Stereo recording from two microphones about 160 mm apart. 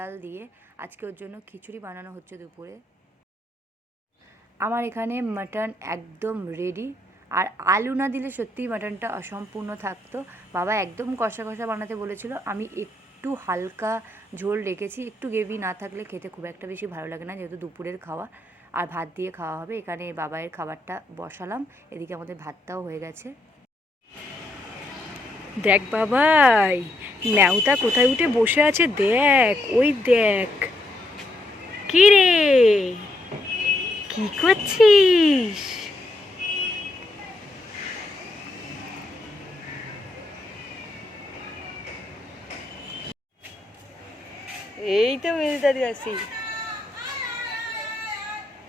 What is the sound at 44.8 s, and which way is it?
Speech, centre (ahead or behind).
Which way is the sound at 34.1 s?
Centre (ahead or behind).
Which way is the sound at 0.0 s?
15° right (ahead or behind).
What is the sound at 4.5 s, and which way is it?
A woman's voice, 15° right (ahead or behind).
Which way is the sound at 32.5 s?
5° right (ahead or behind).